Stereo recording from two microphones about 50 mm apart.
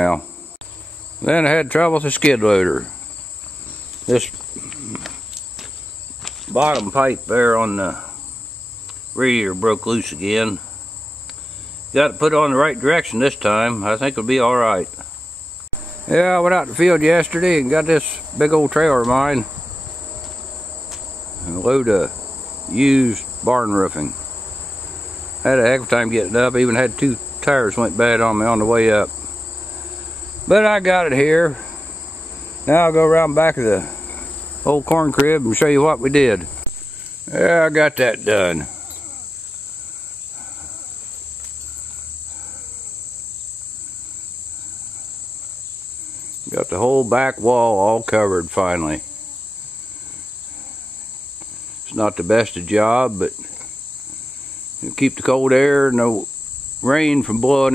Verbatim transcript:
Now, then I had trouble with the skid loader. This bottom pipe there on the radiator broke loose again. Got to put it on the right direction this time. I think it'll be alright. Yeah, I went out in the field yesterday and got this big old trailer of mine and a load of used barn roofing. Had a heck of a time getting up. Even had two tires went bad on me on the way up. But I got it here. Now I'll go around back of the old corn crib and show you what we did. Yeah, I got that done. Got the whole back wall all covered finally. It's not the best of job, but it'll keep the cold air and the rain from blowing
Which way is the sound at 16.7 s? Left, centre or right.
Centre.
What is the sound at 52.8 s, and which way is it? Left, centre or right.
Cricket, right.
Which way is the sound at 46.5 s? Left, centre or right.
Right.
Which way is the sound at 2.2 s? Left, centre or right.
Centre.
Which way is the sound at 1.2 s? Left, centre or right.
Left.